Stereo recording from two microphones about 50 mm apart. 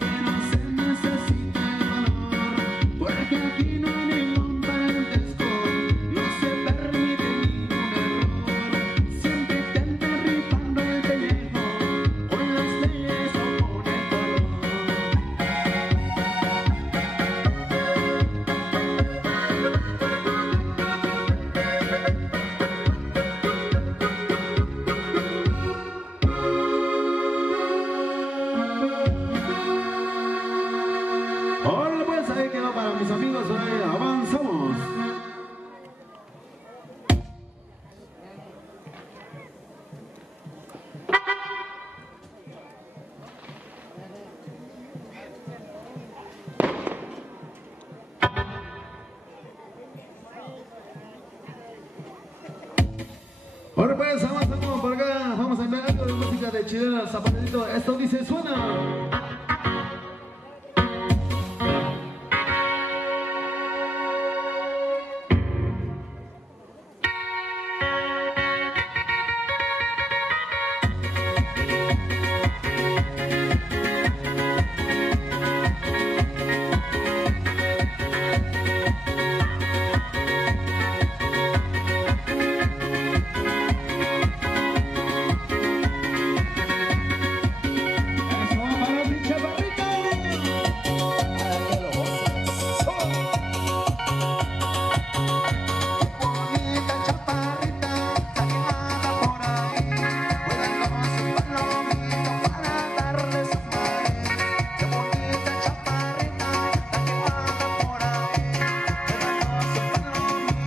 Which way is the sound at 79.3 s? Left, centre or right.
Right.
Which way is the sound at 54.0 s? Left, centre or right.
Right.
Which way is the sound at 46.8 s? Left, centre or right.
Right.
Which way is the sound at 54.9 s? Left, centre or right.
Right.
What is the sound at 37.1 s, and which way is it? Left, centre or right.
Music, right.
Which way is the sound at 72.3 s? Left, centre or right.
Right.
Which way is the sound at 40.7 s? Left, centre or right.
Right.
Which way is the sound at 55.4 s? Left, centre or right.
Right.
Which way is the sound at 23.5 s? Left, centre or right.
Centre.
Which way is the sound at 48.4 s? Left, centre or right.
Centre.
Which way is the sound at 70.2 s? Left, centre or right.
Right.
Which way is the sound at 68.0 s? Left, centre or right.
Centre.